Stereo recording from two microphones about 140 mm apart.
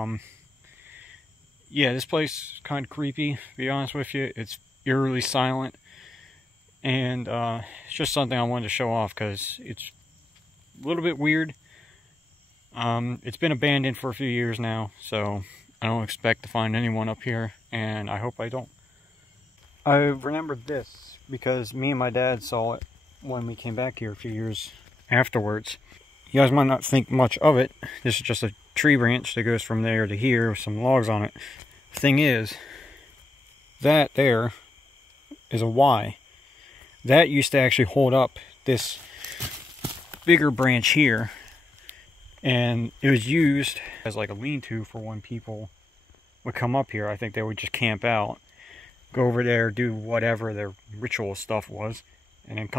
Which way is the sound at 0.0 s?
15° right (ahead or behind).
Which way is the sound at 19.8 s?
15° left (ahead or behind).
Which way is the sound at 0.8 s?
10° right (ahead or behind).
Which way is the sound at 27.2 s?
30° left (ahead or behind).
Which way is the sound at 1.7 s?
5° right (ahead or behind).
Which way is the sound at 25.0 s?
10° left (ahead or behind).